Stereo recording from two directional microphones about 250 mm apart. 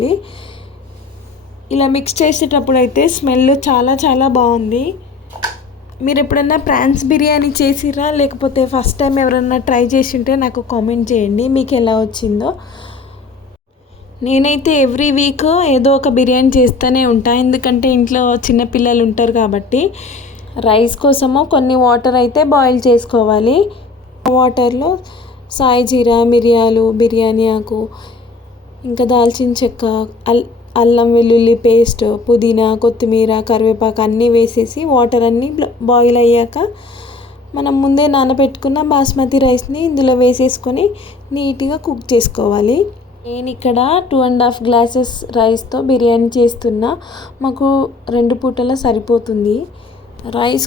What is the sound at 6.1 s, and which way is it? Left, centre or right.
A woman's voice, left.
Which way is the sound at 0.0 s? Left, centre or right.
Left.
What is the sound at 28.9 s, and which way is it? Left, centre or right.
A woman's voice, centre.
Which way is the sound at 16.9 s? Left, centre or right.
Left.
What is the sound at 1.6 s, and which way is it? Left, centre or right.
A woman's voice, left.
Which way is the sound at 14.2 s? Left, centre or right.
Left.